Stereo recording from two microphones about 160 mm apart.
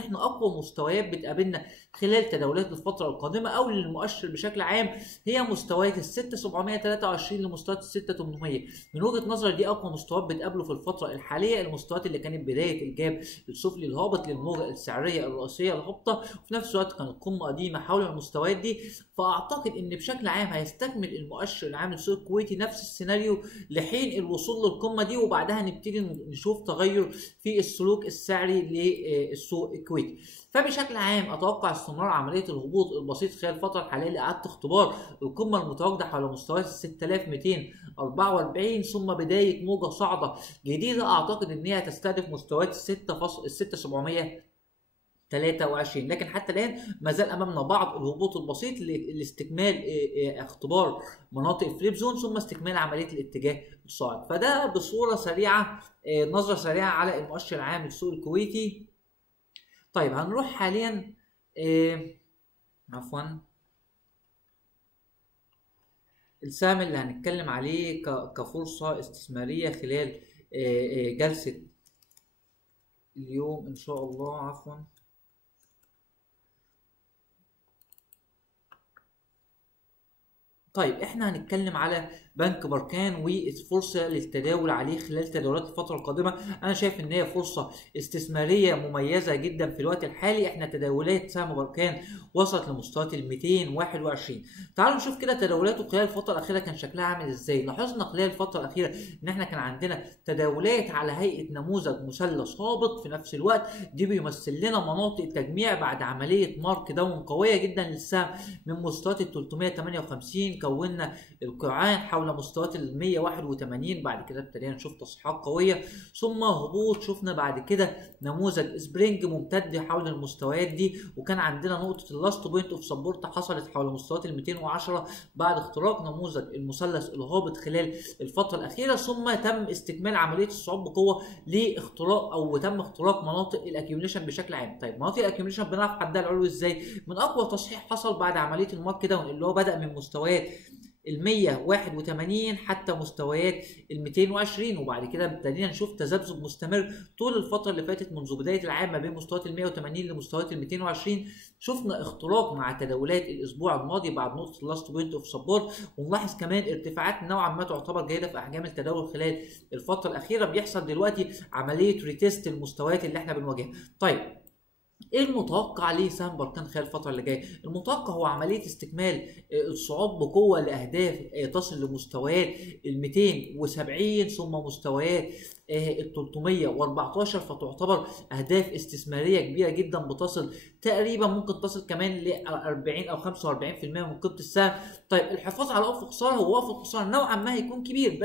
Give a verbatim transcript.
احنا اقوى مستويات بتقابلنا خلال تداولات الفتره القادمه او للمؤشر بشكل عام هي مستويات ال ستة آلاف وسبعمائة وثلاثة وعشرين لمستويات ال ستة آلاف وثمانمائة. من وجهه نظري دي اقوى مستويات بتقابله في الفتره الحاليه، المستويات اللي كانت بدايه الجاب السفلي الهابط للموجه السعريه الرئيسيه الهابطه، وفي نفس الوقت كانت قمه قديمه حول المستويات دي. فاعتقد ان بشكل عام هيستكمل المؤشر العام للسوق الكويتي نفس السيناريو لحين الوصول للقمه دي، وبعدها نبتدي نشوف تغير في السلوك السعري للسوق الكويتي. فبشكل عام اتوقع استمرار عمليه الهبوط البسيط خلال الفتره الحاليه لاعاده اختبار القمه المتواجده حول مستويات ستة آلاف ومئتين وأربعة وأربعين، ثم بدايه موجه صاعده جديده اعتقد ان هي تستهدف مستويات ستة آلاف وسبعمائة وثلاثة وعشرين. لكن حتى الان ما زال امامنا بعض الهبوط البسيط لاستكمال اختبار مناطق الفليب زون ثم استكمال عمليه الاتجاه الصاعد. فده بصوره سريعه نظره سريعه على المؤشر العام للسوق الكويتي. طيب هنروح حاليا عفوا السهم اللي هنتكلم عليه كفرصه استثماريه خلال جلسه اليوم ان شاء الله. عفوا طيب احنا هنتكلم على بنك بركان والفرصه للتداول عليه خلال تداولات الفتره القادمه. انا شايف ان هي فرصه استثماريه مميزه جدا في الوقت الحالي. احنا تداولات سهم بركان وصلت لمستويات ال مئتين وواحد وعشرين. تعالوا نشوف كده تداولاته خلال الفتره الاخيره كان شكلها عامل ازاي. لاحظنا خلال الفتره الاخيره ان احنا كان عندنا تداولات على هيئه نموذج مثلث هابط، في نفس الوقت دي بيمثل لنا مناطق تجميع بعد عمليه مارك داون قويه جدا للسهم من مستويات ال ثلاثمائة وثمانية وخمسين. كونا القيعان حول مستويات ال مئة وواحد وثمانين، بعد كده ابتدينا نشوف تصحيحات قويه ثم هبوط. شفنا بعد كده نموذج سبرينج ممتد حول المستويات دي، وكان عندنا نقطه اللاست بوينت اوف سبورت حصلت حول مستويات ال مئتين وعشرة بعد اختراق نموذج المثلث الهابط خلال الفتره الاخيره، ثم تم استكمال عمليه الصعود بقوه لاختراق او تم اختراق مناطق الاكيوميليشن بشكل عام. طيب مناطق الاكيوميليشن بنعرف حدها العلوي ازاي؟ من اقوى تصحيح حصل بعد عمليه المارك داون اللي هو بدا من مستويات ال مئة وواحد وثمانين حتى مستويات ال مئتين وعشرين، وبعد كده ابتدينا نشوف تذبذب مستمر طول الفتره اللي فاتت منذ بدايه العام ما بين مستويات ال مئة وثمانين لمستويات ال مئتين وعشرين. شفنا اختراق مع تداولات الاسبوع الماضي بعد نقطه اللاست بوينت اوف سبورت، ونلاحظ كمان ارتفاعات نوعا ما تعتبر جيده في احجام التداول خلال الفتره الاخيره. بيحصل دلوقتي عمليه ريتيست المستويات اللي احنا بنواجهها. طيب ايه المتوقع لسهم بركان خلال الفتره اللي جايه؟ المتوقع هو عمليه استكمال الصعود بقوه لاهداف تصل لمستويات ال مئتين وسبعين ثم مستويات ال ثلاثمائة وأربعة عشر، فتعتبر اهداف استثماريه كبيره جدا بتصل تقريبا ممكن تصل كمان ل أربعين او خمسة وأربعين بالمئة من قيمه السهم. طيب الحفاظ على افق خساره هو افق خساره نوعا ما هيكون كبير،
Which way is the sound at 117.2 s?
15° left (ahead or behind).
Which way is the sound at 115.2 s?
15° left (ahead or behind).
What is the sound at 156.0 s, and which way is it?
Speech, 15° left (ahead or behind).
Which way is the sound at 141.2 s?
15° left (ahead or behind).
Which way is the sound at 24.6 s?
15° left (ahead or behind).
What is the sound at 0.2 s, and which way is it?
Speech, 15° left (ahead or behind).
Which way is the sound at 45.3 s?
20° left (ahead or behind).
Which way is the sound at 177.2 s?
15° left (ahead or behind).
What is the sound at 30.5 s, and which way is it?
Speech, 15° left (ahead or behind).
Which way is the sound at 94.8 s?
20° left (ahead or behind).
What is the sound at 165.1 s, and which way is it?
Speech, 10° left (ahead or behind).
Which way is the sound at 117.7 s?
15° left (ahead or behind).